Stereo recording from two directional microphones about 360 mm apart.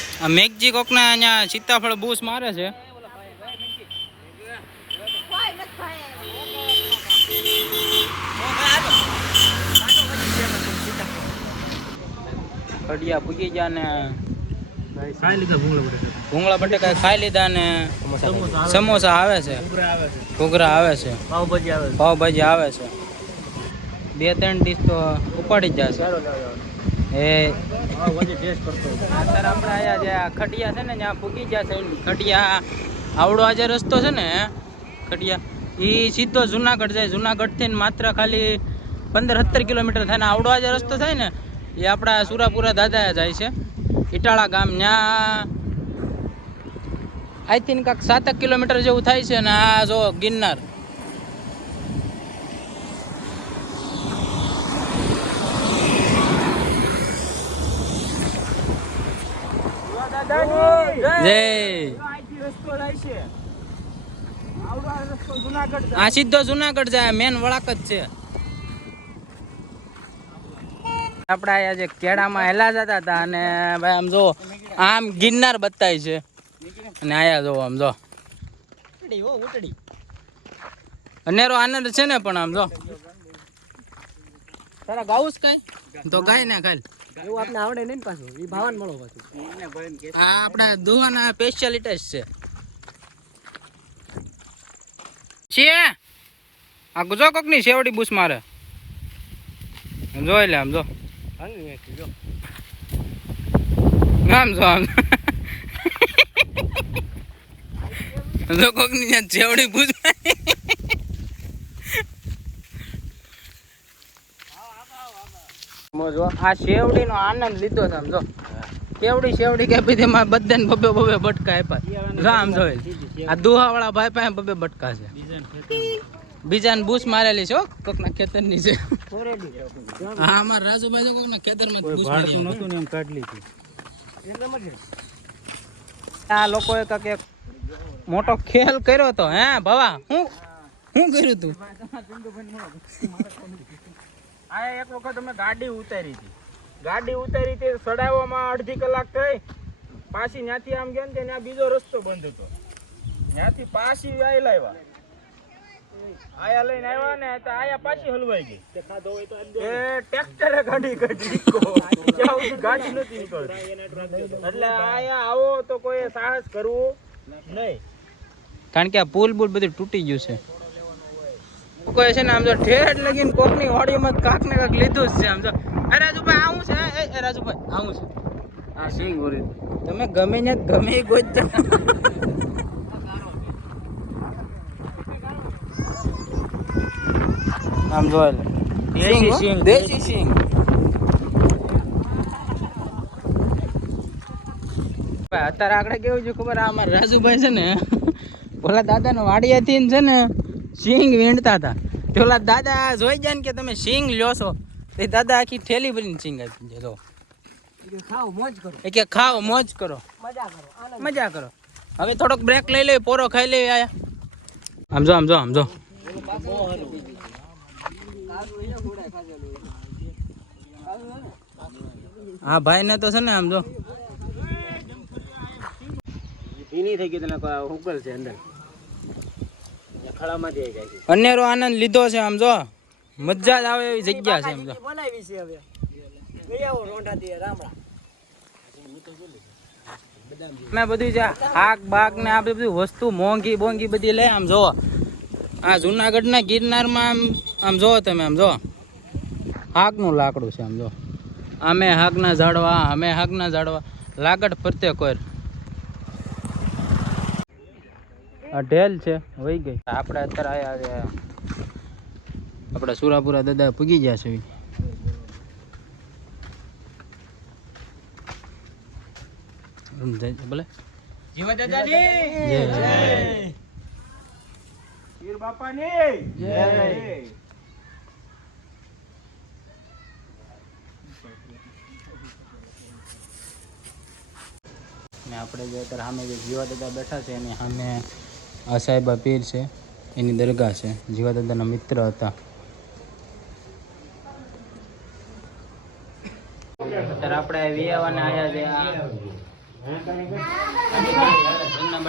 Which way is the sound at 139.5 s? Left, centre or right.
Centre.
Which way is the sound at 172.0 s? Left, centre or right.
Centre.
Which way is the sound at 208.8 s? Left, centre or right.
Centre.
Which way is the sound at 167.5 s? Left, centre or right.
Centre.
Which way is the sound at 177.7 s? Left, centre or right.
Centre.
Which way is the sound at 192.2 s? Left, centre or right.
Right.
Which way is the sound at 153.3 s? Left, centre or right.
Right.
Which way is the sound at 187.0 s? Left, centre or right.
Left.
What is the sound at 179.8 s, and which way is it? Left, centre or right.
Speech, centre.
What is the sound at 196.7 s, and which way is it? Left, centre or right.
Speech, left.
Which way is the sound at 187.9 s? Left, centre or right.
Centre.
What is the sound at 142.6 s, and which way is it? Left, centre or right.
Speech, centre.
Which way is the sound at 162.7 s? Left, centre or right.
Centre.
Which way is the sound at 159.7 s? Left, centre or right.
Centre.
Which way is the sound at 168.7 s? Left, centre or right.
Centre.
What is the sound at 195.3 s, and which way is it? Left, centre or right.
Speech, centre.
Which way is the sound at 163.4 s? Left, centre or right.
Right.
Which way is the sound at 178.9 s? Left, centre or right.
Right.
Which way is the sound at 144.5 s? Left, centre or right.
Centre.